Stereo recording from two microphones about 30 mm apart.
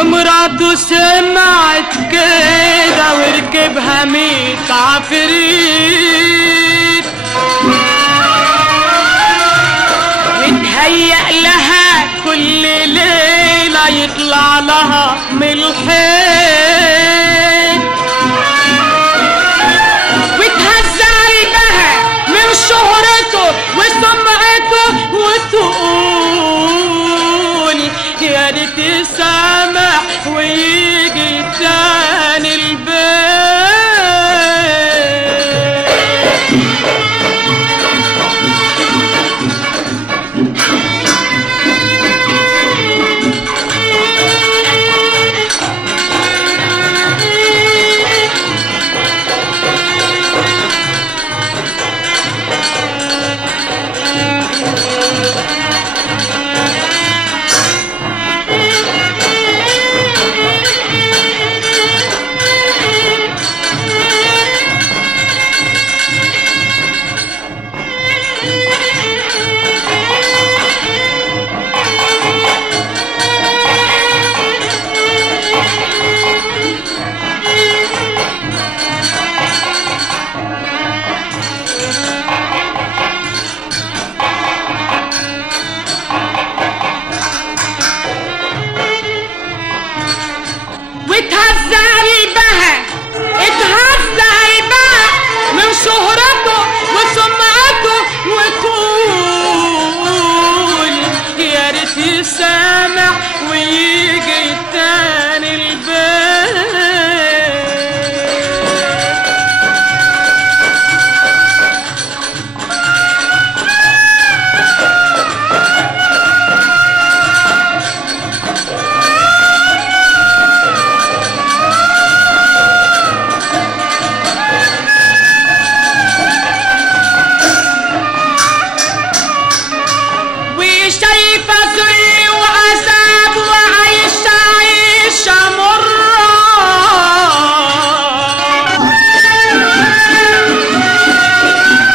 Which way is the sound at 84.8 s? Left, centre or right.
Right.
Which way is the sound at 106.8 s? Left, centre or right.
Right.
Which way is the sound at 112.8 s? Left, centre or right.
Right.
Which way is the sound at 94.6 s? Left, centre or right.
Right.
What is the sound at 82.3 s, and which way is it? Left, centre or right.
Music, right.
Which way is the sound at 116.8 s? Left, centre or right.
Right.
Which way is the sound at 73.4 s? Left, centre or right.
Right.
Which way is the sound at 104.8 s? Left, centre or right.
Right.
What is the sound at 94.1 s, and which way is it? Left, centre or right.
Music, right.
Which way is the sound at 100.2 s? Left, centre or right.
Right.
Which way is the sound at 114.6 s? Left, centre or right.
Right.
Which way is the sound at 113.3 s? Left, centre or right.
Right.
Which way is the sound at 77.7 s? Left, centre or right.
Right.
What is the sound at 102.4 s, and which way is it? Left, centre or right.
Music, right.